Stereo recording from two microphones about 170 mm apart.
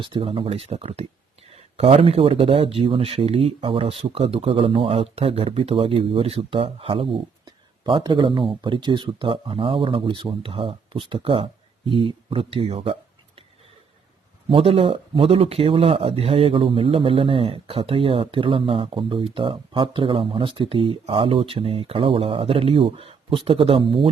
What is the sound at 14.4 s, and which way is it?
Speech, 35° right (ahead or behind).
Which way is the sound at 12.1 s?
30° right (ahead or behind).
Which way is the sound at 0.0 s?
30° right (ahead or behind).